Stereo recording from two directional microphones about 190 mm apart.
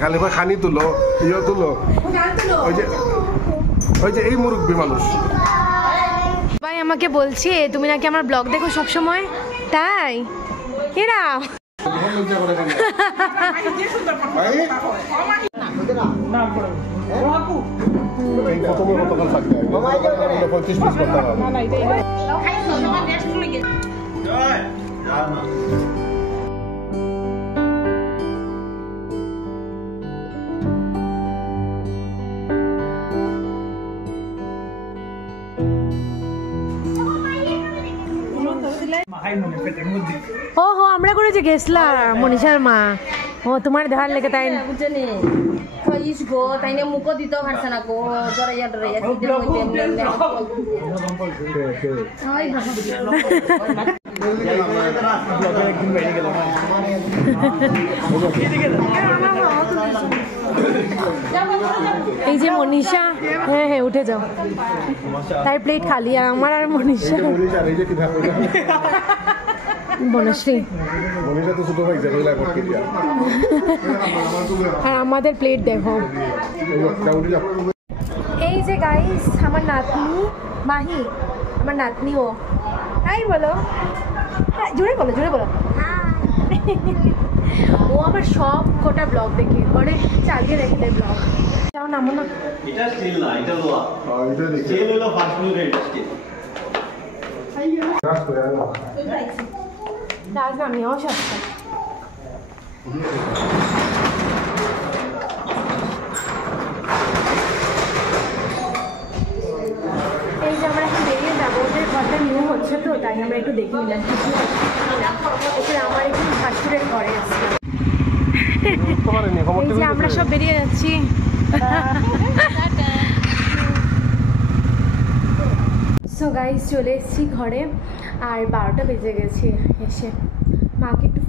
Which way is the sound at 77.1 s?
55° right (ahead or behind).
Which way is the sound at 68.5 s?
40° left (ahead or behind).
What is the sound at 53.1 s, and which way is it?
Speech, 40° left (ahead or behind).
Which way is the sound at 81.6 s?
5° right (ahead or behind).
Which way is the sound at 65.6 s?
15° left (ahead or behind).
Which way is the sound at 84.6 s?
Centre (ahead or behind).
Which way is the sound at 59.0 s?
45° left (ahead or behind).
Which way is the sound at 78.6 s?
Centre (ahead or behind).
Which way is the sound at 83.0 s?
5° right (ahead or behind).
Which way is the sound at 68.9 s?
25° left (ahead or behind).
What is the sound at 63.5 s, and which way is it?
Speech, 5° left (ahead or behind).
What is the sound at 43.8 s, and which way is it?
A woman's voice, 10° left (ahead or behind).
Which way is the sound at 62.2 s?
25° left (ahead or behind).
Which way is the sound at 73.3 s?
20° left (ahead or behind).